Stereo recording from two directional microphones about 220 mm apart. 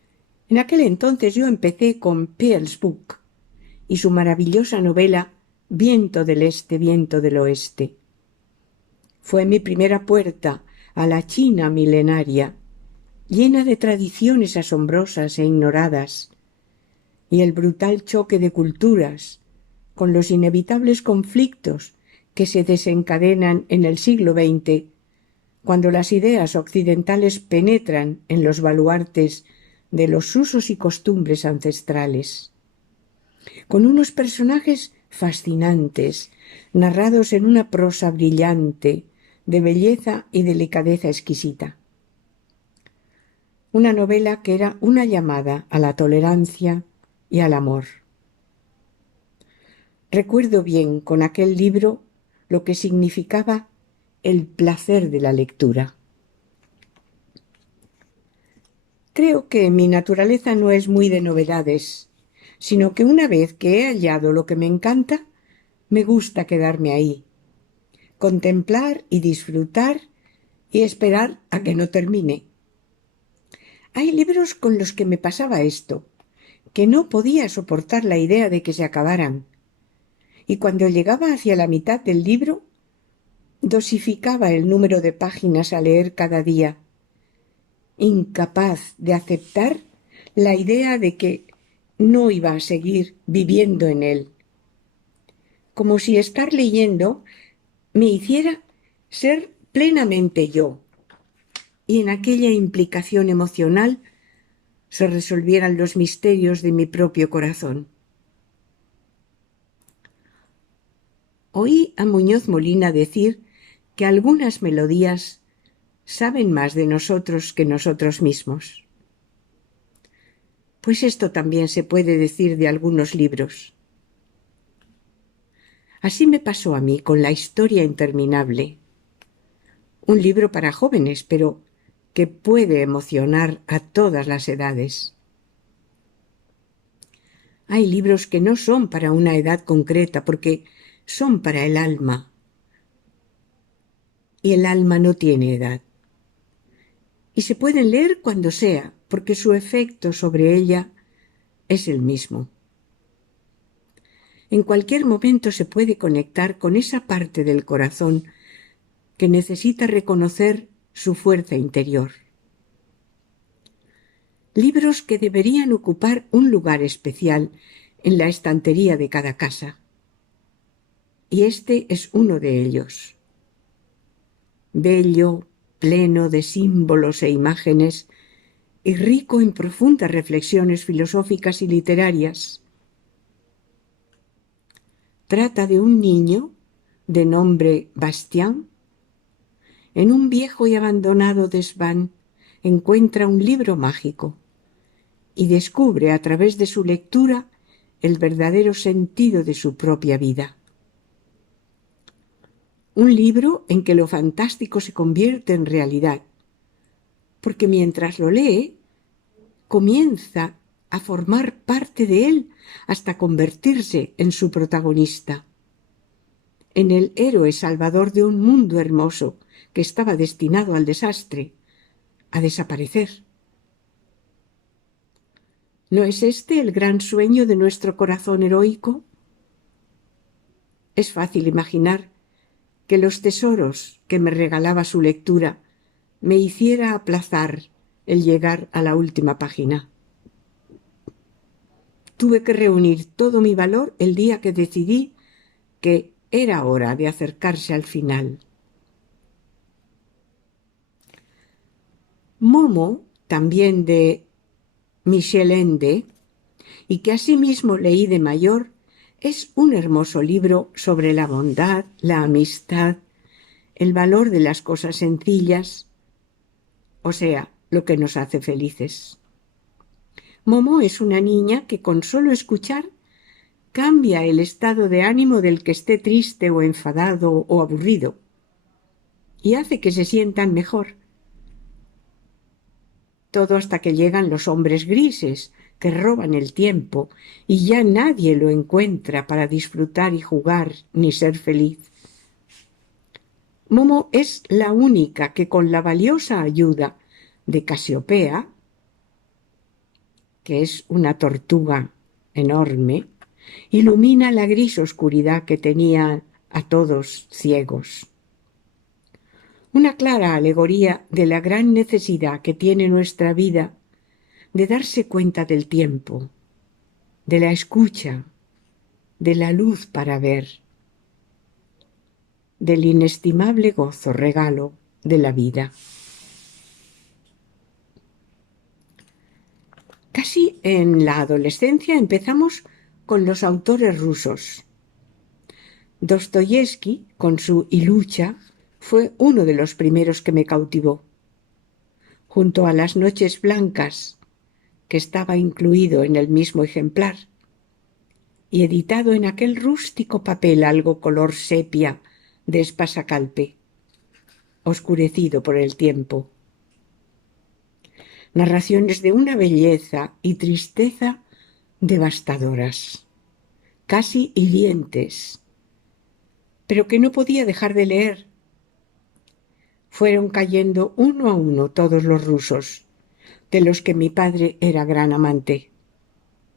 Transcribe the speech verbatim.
En aquel entonces yo empecé con Peele's Book y su maravillosa novela Viento del Este, Viento del Oeste. Fue mi primera puerta a la China milenaria, llena de tradiciones asombrosas e ignoradas, y el brutal choque de culturas, con los inevitables conflictos que se desencadenan en el siglo veinte, cuando las ideas occidentales penetran en los baluartes de los usos y costumbres ancestrales. Con unos personajes fascinantes, narrados en una prosa brillante, de belleza y delicadeza exquisita. Una novela que era una llamada a la tolerancia y al amor. Recuerdo bien con aquel libro lo que significaba el placer de la lectura. Creo que mi naturaleza no es muy de novedades, sino que una vez que he hallado lo que me encanta, me gusta quedarme ahí, contemplar y disfrutar y esperar a que no termine. Hay libros con los que me pasaba esto, que no podía soportar la idea de que se acabaran, y cuando llegaba hacia la mitad del libro, dosificaba el número de páginas a leer cada día, incapaz de aceptar la idea de que no iba a seguir viviendo en él, como si estar leyendo me hiciera ser plenamente yo, y en aquella implicación emocional se resolvieran los misterios de mi propio corazón. Oí a Muñoz Molina decir que algunas melodías saben más de nosotros que nosotros mismos. Pues esto también se puede decir de algunos libros. Así me pasó a mí con La historia interminable. Un libro para jóvenes, pero que puede emocionar a todas las edades. Hay libros que no son para una edad concreta, porque son para el alma. Y el alma no tiene edad. Y se pueden leer cuando sea, porque su efecto sobre ella es el mismo. En cualquier momento se puede conectar con esa parte del corazón que necesita reconocer su fuerza interior. Libros que deberían ocupar un lugar especial en la estantería de cada casa. Y este es uno de ellos. Bello, pleno de símbolos e imágenes, y rico en profundas reflexiones filosóficas y literarias. Trata de un niño de nombre Bastien, En un viejo y abandonado desván encuentra un libro mágico y descubre a través de su lectura el verdadero sentido de su propia vida. Un libro en que lo fantástico se convierte en realidad, porque mientras lo lee, comienza a formar parte de él hasta convertirse en su protagonista, en el héroe salvador de un mundo hermoso que estaba destinado al desastre, a desaparecer. ¿No es este el gran sueño de nuestro corazón heroico? Es fácil imaginar que los tesoros que me regalaba su lectura me hiciera aplazar el llegar a la última página. Tuve que reunir todo mi valor el día que decidí que era hora de acercarse al final. Momo, también de Michel Ende, y que asimismo leí de mayor, es un hermoso libro sobre la bondad, la amistad, el valor de las cosas sencillas, o sea, lo que nos hace felices. Momo es una niña que con solo escuchar cambia el estado de ánimo del que esté triste o enfadado o aburrido y hace que se sientan mejor. Todo hasta que llegan los hombres grises que roban el tiempo y ya nadie lo encuentra para disfrutar y jugar ni ser feliz. Momo es la única que con la valiosa ayuda de Casiopea, que es una tortuga enorme, ilumina la gris oscuridad que tenía a todos ciegos. Una clara alegoría de la gran necesidad que tiene nuestra vida de darse cuenta del tiempo, de la escucha, de la luz para ver, del inestimable gozo regalo de la vida. Casi en la adolescencia empezamos con los autores rusos. Dostoyevski, con su Ilucha, fue uno de los primeros que me cautivó. Junto a Las noches blancas, que estaba incluido en el mismo ejemplar, y editado en aquel rústico papel algo color sepia de espasacalpe, oscurecido por el tiempo. Narraciones de una belleza y tristeza devastadoras, casi hirientes, pero que no podía dejar de leer. Fueron cayendo uno a uno todos los rusos, de los que mi padre era gran amante.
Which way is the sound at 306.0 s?
45° left (ahead or behind).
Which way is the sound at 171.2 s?
45° left (ahead or behind).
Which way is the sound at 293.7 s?
45° left (ahead or behind).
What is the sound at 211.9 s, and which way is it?
Speech, 45° left (ahead or behind).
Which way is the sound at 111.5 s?
40° left (ahead or behind).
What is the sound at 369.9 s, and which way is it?
Speech, 45° left (ahead or behind).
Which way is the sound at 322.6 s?
45° left (ahead or behind).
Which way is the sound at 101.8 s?
40° left (ahead or behind).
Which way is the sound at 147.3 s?
45° left (ahead or behind).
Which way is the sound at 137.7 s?
40° left (ahead or behind).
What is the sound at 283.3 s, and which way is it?
Speech, 45° left (ahead or behind).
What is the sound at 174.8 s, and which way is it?
Speech, 45° left (ahead or behind).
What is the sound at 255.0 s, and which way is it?
Speech, 45° left (ahead or behind).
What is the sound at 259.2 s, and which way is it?
Speech, 45° left (ahead or behind).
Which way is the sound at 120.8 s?
40° left (ahead or behind).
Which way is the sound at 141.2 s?
40° left (ahead or behind).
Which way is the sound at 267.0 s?
45° left (ahead or behind).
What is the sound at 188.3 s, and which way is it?
Speech, 40° left (ahead or behind).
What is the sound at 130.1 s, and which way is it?
Speech, 45° left (ahead or behind).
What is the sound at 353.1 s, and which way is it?
Speech, 45° left (ahead or behind).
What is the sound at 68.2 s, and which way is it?
Speech, 45° left (ahead or behind).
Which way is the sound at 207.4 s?
45° left (ahead or behind).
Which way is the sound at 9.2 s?
45° left (ahead or behind).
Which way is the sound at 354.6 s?
45° left (ahead or behind).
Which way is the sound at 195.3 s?
45° left (ahead or behind).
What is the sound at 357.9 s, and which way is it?
Speech, 45° left (ahead or behind).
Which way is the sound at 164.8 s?
40° left (ahead or behind).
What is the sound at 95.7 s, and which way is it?
Speech, 45° left (ahead or behind).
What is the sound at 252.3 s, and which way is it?
Speech, 40° left (ahead or behind).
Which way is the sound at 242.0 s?
45° left (ahead or behind).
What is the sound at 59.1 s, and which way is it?
Speech, 45° left (ahead or behind).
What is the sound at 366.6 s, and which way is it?
Speech, 45° left (ahead or behind).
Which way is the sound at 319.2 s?
45° left (ahead or behind).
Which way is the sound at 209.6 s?
45° left (ahead or behind).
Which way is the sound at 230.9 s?
40° left (ahead or behind).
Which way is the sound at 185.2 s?
40° left (ahead or behind).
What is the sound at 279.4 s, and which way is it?
Speech, 45° left (ahead or behind).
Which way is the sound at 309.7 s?
45° left (ahead or behind).